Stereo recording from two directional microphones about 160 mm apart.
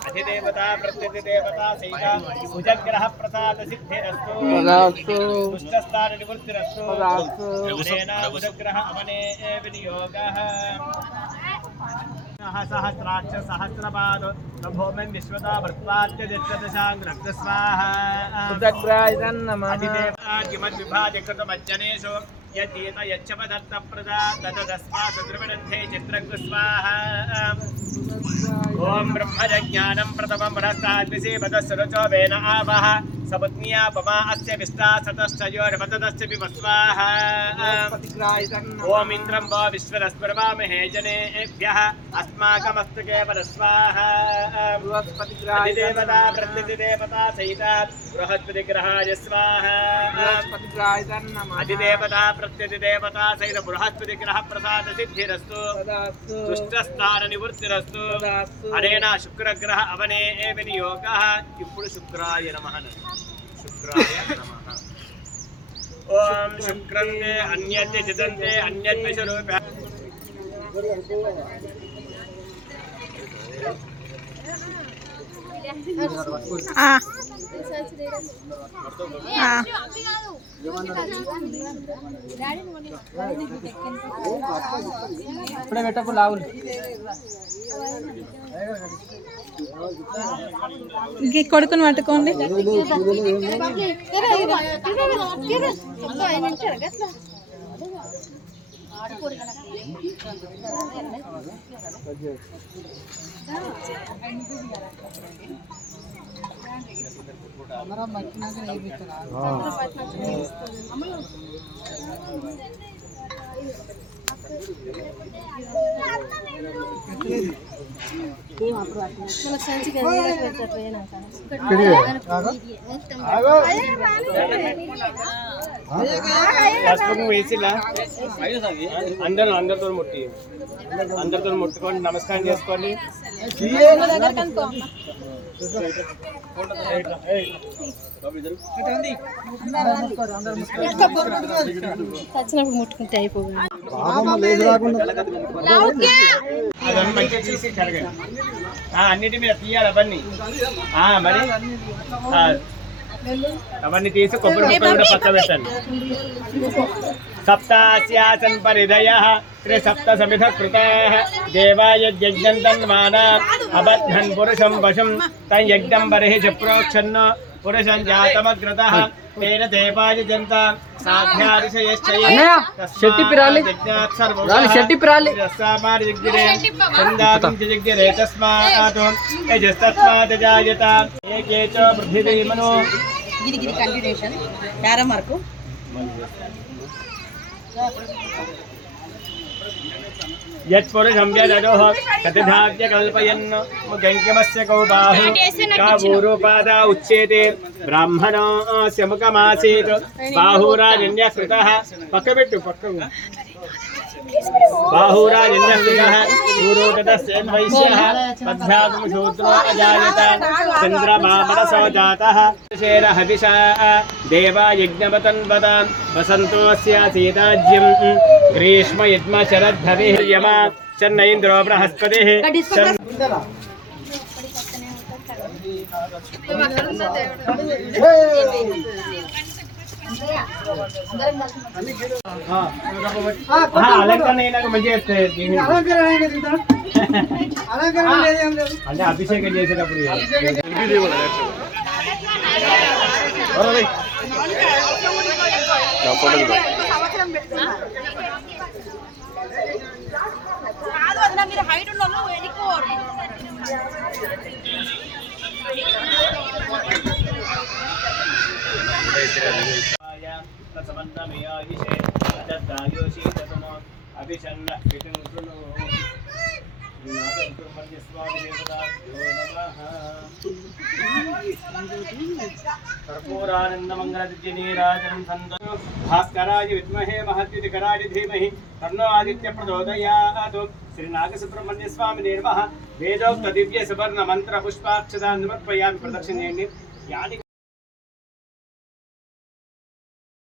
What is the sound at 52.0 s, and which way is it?
Music, 15° right (ahead or behind).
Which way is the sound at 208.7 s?
40° right (ahead or behind).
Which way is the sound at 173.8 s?
25° right (ahead or behind).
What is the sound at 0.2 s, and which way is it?
Speech, 90° left.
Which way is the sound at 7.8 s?
55° left (ahead or behind).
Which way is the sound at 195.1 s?
65° left (ahead or behind).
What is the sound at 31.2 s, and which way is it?
Speech, 30° right (ahead or behind).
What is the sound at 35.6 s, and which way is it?
Speech, 5° right (ahead or behind).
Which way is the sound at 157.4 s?
40° right (ahead or behind).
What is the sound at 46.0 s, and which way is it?
Speech, 35° right (ahead or behind).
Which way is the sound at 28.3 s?
45° left (ahead or behind).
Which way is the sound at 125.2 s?
15° right (ahead or behind).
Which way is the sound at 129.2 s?
30° right (ahead or behind).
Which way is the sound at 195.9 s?
50° right (ahead or behind).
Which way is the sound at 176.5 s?
60° left (ahead or behind).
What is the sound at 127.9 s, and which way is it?
Speech, 60° right (ahead or behind).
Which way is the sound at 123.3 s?
45° right (ahead or behind).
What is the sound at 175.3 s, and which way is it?
A man's voice, 25° right (ahead or behind).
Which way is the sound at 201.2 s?
50° right (ahead or behind).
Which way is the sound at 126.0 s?
75° right (ahead or behind).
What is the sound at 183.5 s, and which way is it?
Speech, 65° left (ahead or behind).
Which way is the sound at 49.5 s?
65° right (ahead or behind).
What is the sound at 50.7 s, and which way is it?
Speech, 10° left (ahead or behind).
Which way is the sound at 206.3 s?
30° left (ahead or behind).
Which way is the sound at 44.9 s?
5° left (ahead or behind).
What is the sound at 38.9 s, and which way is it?
Speech, 5° right (ahead or behind).